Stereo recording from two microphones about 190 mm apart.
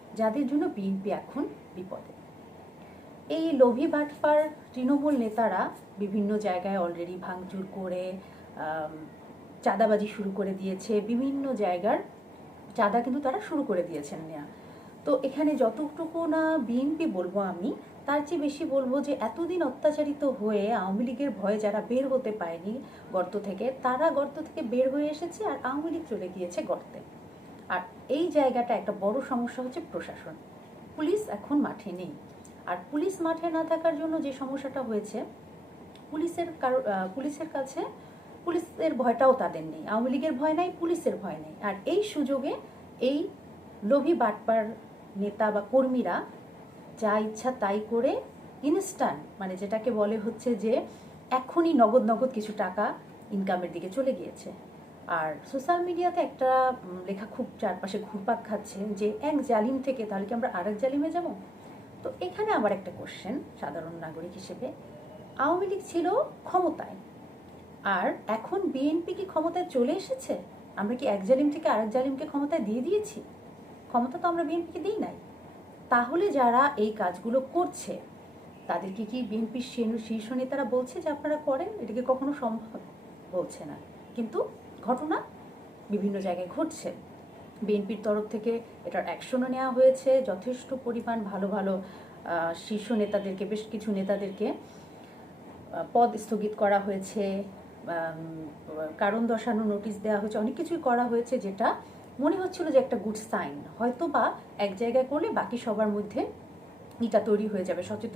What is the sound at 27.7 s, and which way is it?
A woman's voice, 5° right (ahead or behind).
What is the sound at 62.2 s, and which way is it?
A woman's voice, 5° right (ahead or behind).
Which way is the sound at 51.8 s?
25° right (ahead or behind).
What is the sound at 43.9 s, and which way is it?
A woman's voice, 5° right (ahead or behind).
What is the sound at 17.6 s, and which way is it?
A woman's voice, 5° right (ahead or behind).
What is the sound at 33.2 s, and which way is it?
A woman's voice, 5° right (ahead or behind).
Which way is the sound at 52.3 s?
5° right (ahead or behind).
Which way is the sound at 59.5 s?
5° right (ahead or behind).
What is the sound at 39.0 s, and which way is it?
A woman's voice, 5° right (ahead or behind).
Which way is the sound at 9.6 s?
5° right (ahead or behind).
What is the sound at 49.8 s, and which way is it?
A woman's voice, 5° right (ahead or behind).